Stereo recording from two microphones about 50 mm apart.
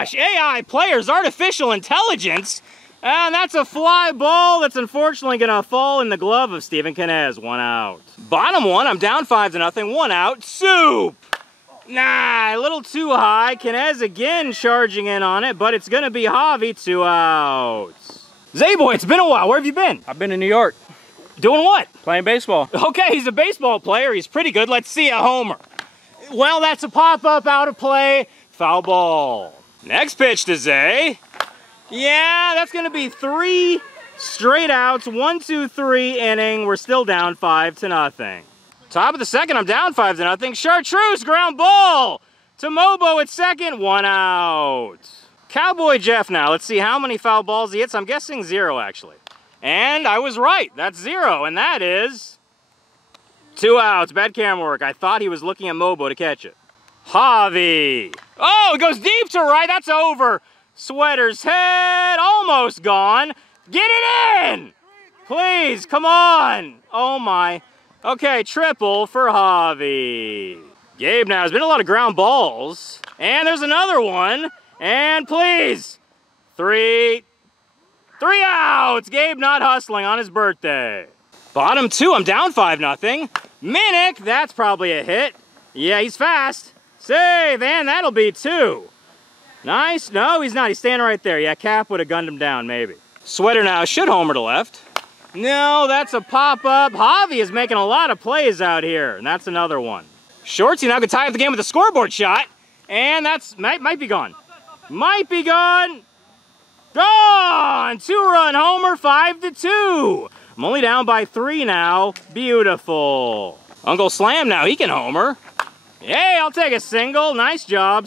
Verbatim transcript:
A I players, artificial intelligence. And that's a fly ball that's unfortunately going to fall in the glove of Stephen Kenez. One out. Bottom one, I'm down five to nothing. One out. Soup. Nah, a little too high. Kenez again charging in on it, but it's going to be Javi. Two outs. Zayboy, it's been a while. Where have you been? I've been in New York. Doing what? Playing baseball. Okay, he's a baseball player. He's pretty good. Let's see a homer. Well, that's a pop-up out of play. Foul ball. Next pitch to Zay. Yeah, that's going to be three straight outs. One, two, three inning. We're still down five to nothing. Top of the second, I'm down five to nothing. Chartreuse, ground ball to Mobo at second. One out. Cowboy Jeff now. Let's see how many foul balls he hits. I'm guessing zero, actually. And I was right. That's zero, and that is two outs. Bad camera work. I thought he was looking at Mobo to catch it. Javi. Oh, it goes deep to right. That's over. Sweater's head, almost gone. Get it in! Please, come on. Oh my. Okay, triple for Javi. Gabe now, there's been a lot of ground balls. And there's another one. And please, three, three outs. Gabe not hustling on his birthday. Bottom two, I'm down five nothing. Minnick, that's probably a hit. Yeah, he's fast. Save, and that'll be two. Nice. No, he's not. He's standing right there. Yeah, Cap would have gunned him down, maybe. Sweater now should homer to left. No, that's a pop-up. Javi is making a lot of plays out here, and that's another one. Shorty now could tie up the game with a scoreboard shot, and that's might, might be gone. Might be gone. Gone! Two-run homer, five to two. I'm only down by three now. Beautiful. Uncle Slam now, he can homer. Hey, I'll take a single. Nice job.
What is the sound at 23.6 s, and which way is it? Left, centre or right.
Speech, centre.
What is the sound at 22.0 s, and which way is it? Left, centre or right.
Speech, centre.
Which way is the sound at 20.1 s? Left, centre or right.
Centre.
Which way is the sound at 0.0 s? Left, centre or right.
Centre.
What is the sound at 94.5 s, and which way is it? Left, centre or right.
Speech, centre.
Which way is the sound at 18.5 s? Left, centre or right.
Left.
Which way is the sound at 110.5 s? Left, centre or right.
Centre.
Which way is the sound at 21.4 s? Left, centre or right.
Left.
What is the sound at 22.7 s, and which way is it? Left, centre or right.
Speech, left.